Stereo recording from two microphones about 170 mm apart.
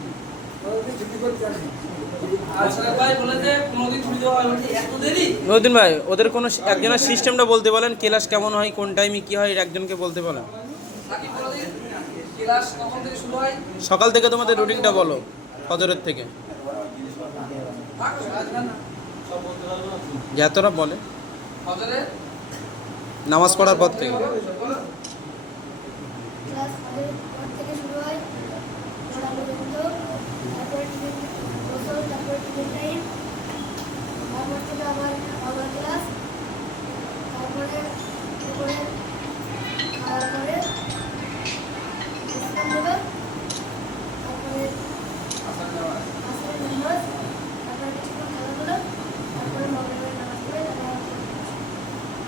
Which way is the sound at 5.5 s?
10° left (ahead or behind).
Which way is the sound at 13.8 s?
25° left (ahead or behind).